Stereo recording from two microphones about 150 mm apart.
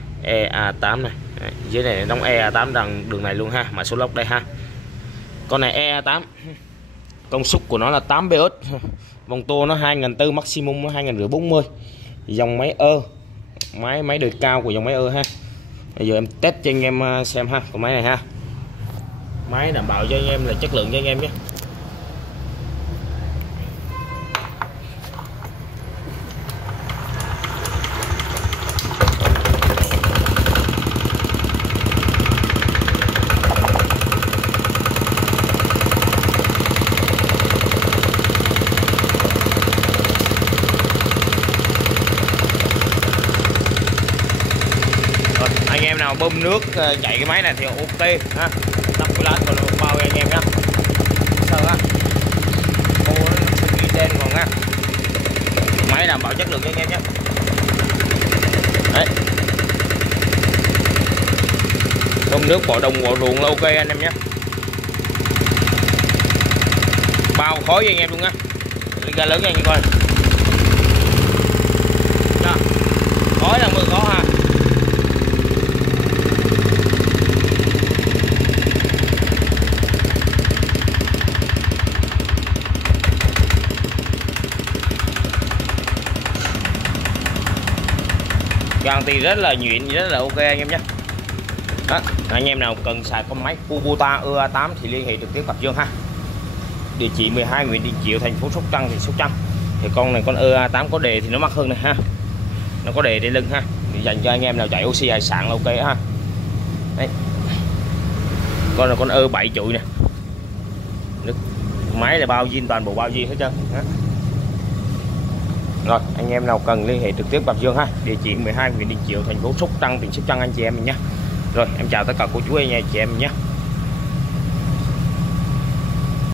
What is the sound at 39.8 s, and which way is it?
Vehicle, centre (ahead or behind).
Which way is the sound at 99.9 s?
30° left (ahead or behind).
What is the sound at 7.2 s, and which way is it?
Speech, 60° left (ahead or behind).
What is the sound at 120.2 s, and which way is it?
Speech, 20° left (ahead or behind).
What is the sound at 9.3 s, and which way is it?
Speech, 50° left (ahead or behind).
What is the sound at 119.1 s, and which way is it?
Speech, 35° left (ahead or behind).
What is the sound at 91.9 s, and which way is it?
Speech, 40° left (ahead or behind).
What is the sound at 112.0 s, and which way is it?
Speech, 25° left (ahead or behind).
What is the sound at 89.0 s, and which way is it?
Speech, 25° left (ahead or behind).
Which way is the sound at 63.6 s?
25° left (ahead or behind).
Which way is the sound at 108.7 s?
25° left (ahead or behind).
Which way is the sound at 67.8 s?
35° left (ahead or behind).